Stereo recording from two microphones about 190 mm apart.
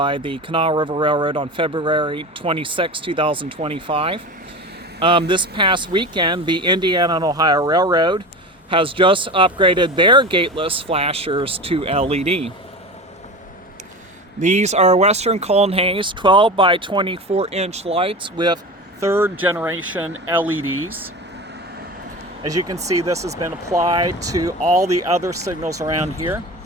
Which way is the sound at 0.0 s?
25° right (ahead or behind).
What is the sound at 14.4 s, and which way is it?
Speech, 40° right (ahead or behind).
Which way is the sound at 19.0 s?
15° right (ahead or behind).